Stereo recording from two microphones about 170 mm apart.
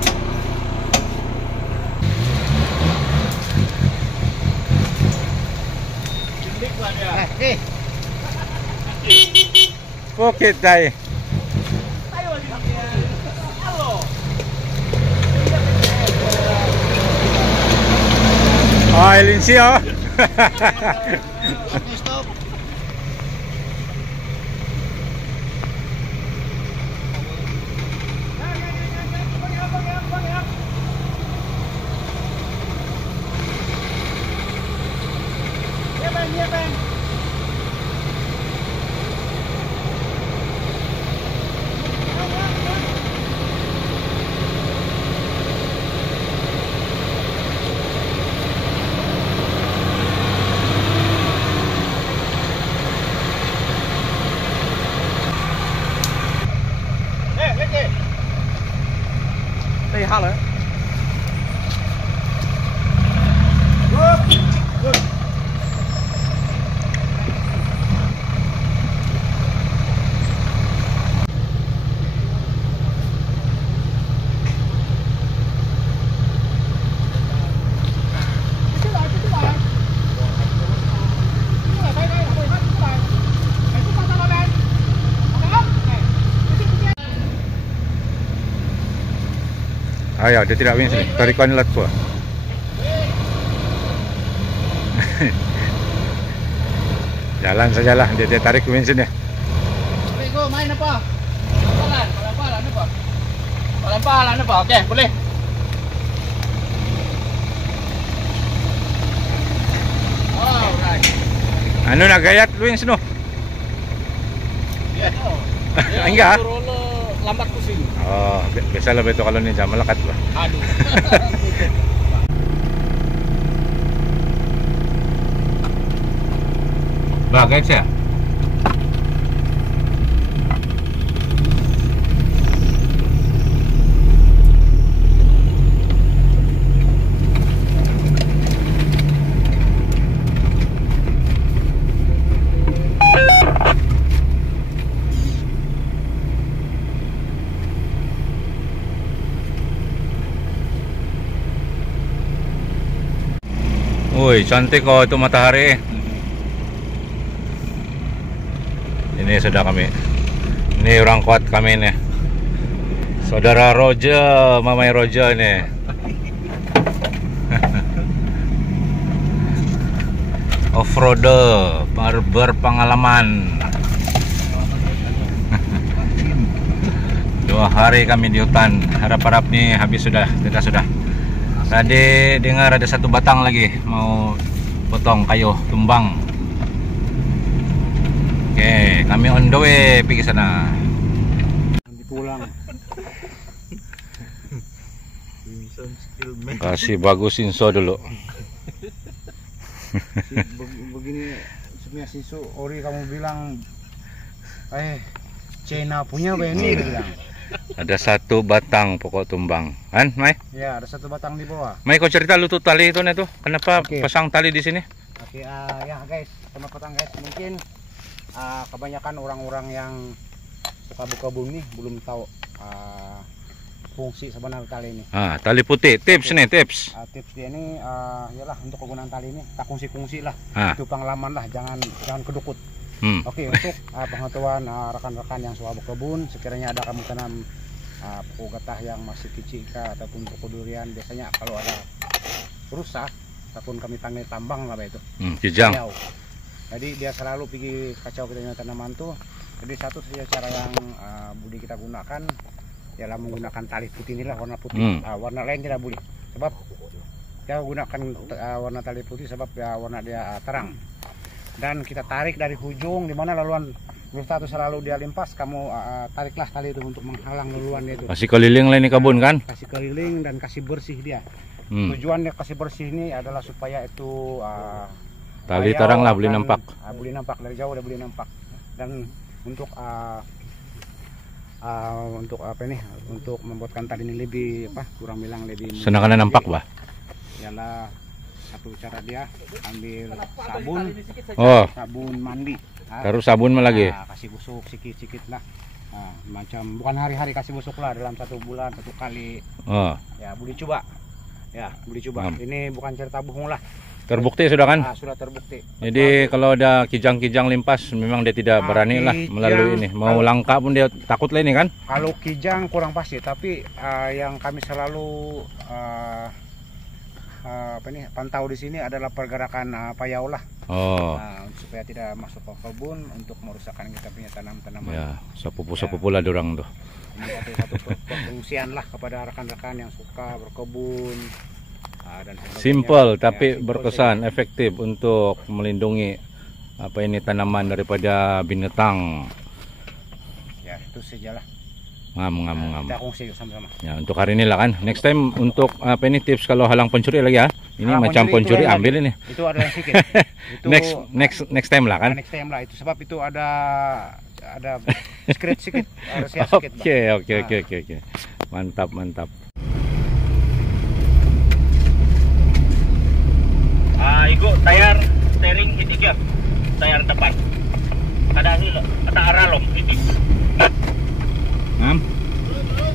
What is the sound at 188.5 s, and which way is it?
Speech, 10° right (ahead or behind).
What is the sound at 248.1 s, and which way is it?
Speech, 5° right (ahead or behind).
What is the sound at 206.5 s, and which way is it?
Speech, 15° right (ahead or behind).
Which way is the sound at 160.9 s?
5° right (ahead or behind).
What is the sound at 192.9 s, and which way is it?
Chicken, 10° right (ahead or behind).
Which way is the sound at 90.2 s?
15° right (ahead or behind).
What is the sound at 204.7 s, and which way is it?
Cricket, 30° right (ahead or behind).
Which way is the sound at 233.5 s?
15° right (ahead or behind).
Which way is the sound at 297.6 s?
Centre (ahead or behind).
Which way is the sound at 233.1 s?
15° right (ahead or behind).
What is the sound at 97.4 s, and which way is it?
Speech, 15° right (ahead or behind).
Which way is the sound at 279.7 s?
Centre (ahead or behind).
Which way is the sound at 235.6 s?
10° right (ahead or behind).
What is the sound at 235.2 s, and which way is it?
Speech, 25° right (ahead or behind).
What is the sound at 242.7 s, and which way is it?
Speech, 15° right (ahead or behind).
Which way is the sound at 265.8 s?
15° left (ahead or behind).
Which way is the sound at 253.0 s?
10° right (ahead or behind).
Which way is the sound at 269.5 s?
70° left (ahead or behind).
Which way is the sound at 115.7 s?
5° right (ahead or behind).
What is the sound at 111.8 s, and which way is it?
Speech, 5° right (ahead or behind).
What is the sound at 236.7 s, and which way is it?
Speech, 35° right (ahead or behind).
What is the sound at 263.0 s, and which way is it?
Speech, 20° right (ahead or behind).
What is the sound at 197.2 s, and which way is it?
Speech, 25° right (ahead or behind).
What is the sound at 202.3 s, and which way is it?
Speech, 5° left (ahead or behind).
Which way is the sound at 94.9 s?
15° right (ahead or behind).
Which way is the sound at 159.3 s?
5° right (ahead or behind).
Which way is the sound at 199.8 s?
10° right (ahead or behind).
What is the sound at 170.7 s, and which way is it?
Speech, 10° right (ahead or behind).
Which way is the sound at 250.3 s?
35° right (ahead or behind).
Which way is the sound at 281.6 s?
5° right (ahead or behind).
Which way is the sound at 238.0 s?
10° right (ahead or behind).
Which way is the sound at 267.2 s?
55° left (ahead or behind).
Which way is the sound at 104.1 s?
Centre (ahead or behind).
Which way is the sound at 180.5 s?
10° right (ahead or behind).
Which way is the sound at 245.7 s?
30° right (ahead or behind).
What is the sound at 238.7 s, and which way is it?
Speech, 25° right (ahead or behind).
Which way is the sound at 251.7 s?
Centre (ahead or behind).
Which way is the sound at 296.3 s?
40° left (ahead or behind).